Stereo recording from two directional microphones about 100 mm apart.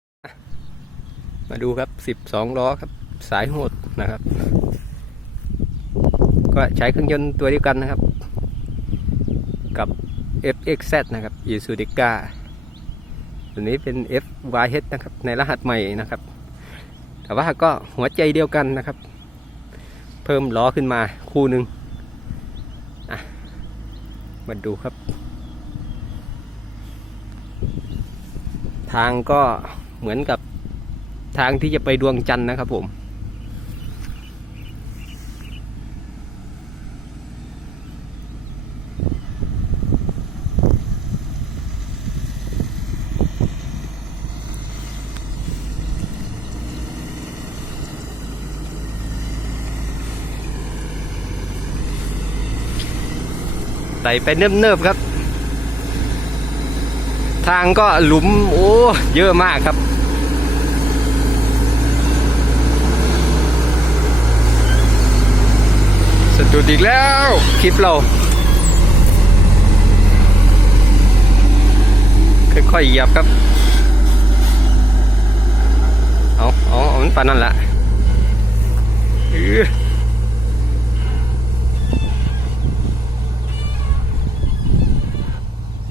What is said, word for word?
มาดูครับสิบสองล้อครับสายโหดนะครับก็ใช้เครื่องยนต์ตัวเดียวกันนะครับกับ เอฟ เอ็กซ์ แซด นะครับ Isuzu Deca ตัวนี้เป็น เอฟ วาย เอช นะครับในรหัสใหม่นะครับแต่ว่าก็หัวใจเดียวกันนะครับเพิ่มล้อขึ้นมาคู่หนึ่งมาดูครับทางก็เหมือนกับทางที่จะไปดวงจันทร์นะครับผมไต่ไปเนิบๆครับทางก็หลุมโอ้เยอะมากครับสะดุดอีกแล้วคลิปเราค่อยๆเหยียบครับเอาเอาเอามันปานนั่นแหละ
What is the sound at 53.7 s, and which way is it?
Vehicle, 20° right (ahead or behind).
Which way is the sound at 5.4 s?
20° left (ahead or behind).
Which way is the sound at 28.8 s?
20° right (ahead or behind).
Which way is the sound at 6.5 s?
5° right (ahead or behind).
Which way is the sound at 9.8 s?
10° right (ahead or behind).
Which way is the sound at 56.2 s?
40° right (ahead or behind).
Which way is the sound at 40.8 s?
Centre (ahead or behind).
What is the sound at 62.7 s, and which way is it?
Vehicle, 25° right (ahead or behind).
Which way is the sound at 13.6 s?
20° right (ahead or behind).